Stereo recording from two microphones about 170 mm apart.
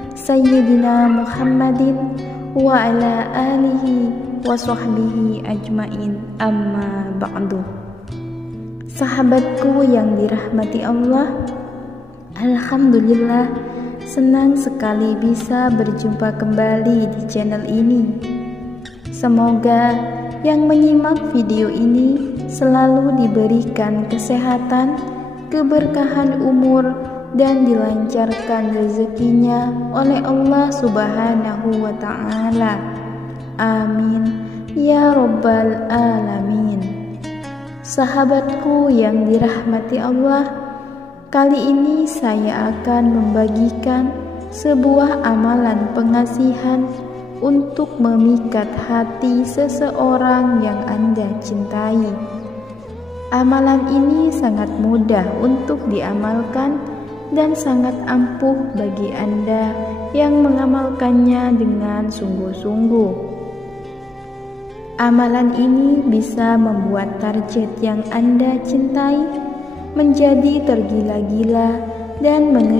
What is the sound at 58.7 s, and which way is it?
Music, centre (ahead or behind).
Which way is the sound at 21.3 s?
20° left (ahead or behind).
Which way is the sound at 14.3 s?
15° left (ahead or behind).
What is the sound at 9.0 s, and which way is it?
A woman's voice, 15° left (ahead or behind).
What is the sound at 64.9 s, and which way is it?
A woman's voice, 10° left (ahead or behind).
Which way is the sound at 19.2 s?
15° left (ahead or behind).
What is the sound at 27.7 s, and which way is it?
Music, 15° left (ahead or behind).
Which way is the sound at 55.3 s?
Centre (ahead or behind).